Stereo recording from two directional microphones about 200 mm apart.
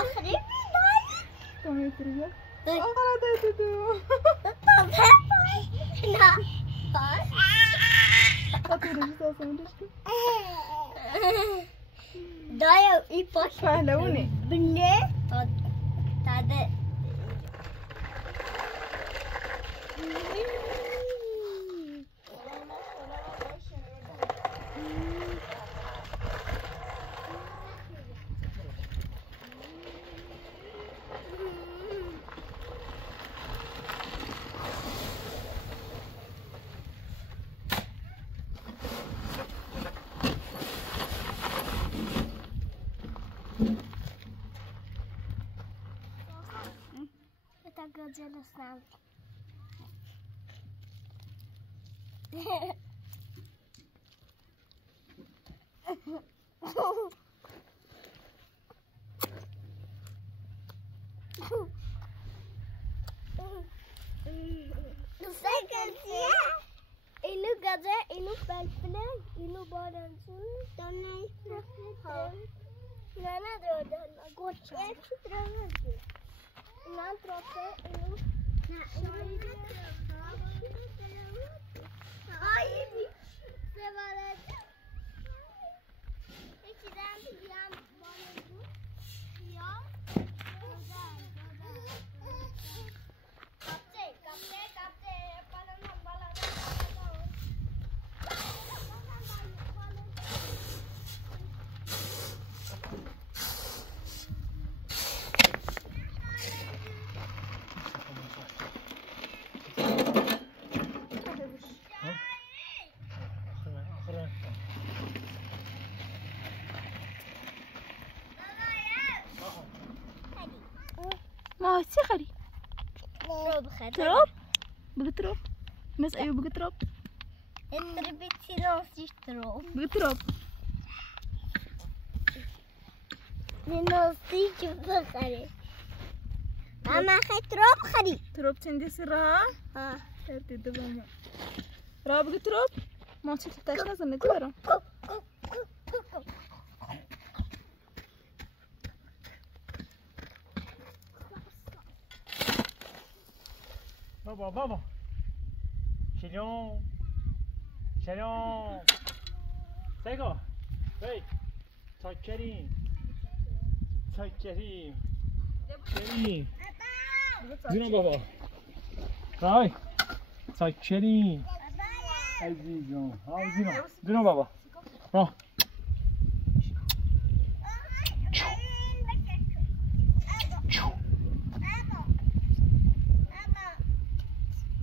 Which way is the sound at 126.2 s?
5° left (ahead or behind).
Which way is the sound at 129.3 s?
20° right (ahead or behind).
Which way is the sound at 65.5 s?
35° left (ahead or behind).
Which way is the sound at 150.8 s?
40° left (ahead or behind).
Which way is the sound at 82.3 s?
75° left (ahead or behind).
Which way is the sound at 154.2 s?
Centre (ahead or behind).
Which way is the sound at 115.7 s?
50° left (ahead or behind).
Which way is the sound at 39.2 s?
10° left (ahead or behind).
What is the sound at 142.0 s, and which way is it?
Speech, 30° left (ahead or behind).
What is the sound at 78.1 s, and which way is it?
A child's voice, 50° left (ahead or behind).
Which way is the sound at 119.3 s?
20° left (ahead or behind).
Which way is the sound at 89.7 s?
5° left (ahead or behind).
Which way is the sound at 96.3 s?
Centre (ahead or behind).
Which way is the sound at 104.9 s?
30° left (ahead or behind).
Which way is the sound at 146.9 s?
55° left (ahead or behind).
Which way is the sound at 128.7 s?
35° right (ahead or behind).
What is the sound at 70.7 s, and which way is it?
A child's voice, 25° left (ahead or behind).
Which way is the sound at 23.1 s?
10° left (ahead or behind).